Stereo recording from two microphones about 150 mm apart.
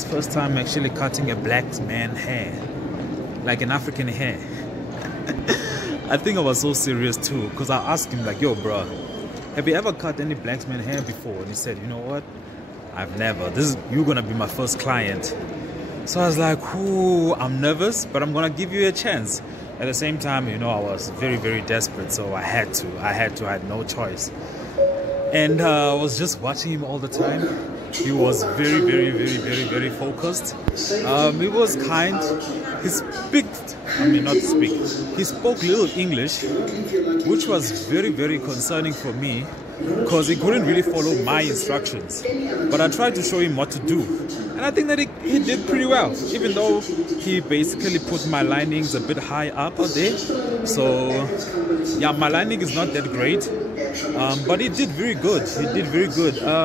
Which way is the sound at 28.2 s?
20° right (ahead or behind).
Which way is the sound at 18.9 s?
15° right (ahead or behind).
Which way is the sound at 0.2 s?
20° right (ahead or behind).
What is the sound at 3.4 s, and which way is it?
Speech, 20° right (ahead or behind).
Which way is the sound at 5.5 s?
20° right (ahead or behind).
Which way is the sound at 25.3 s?
15° right (ahead or behind).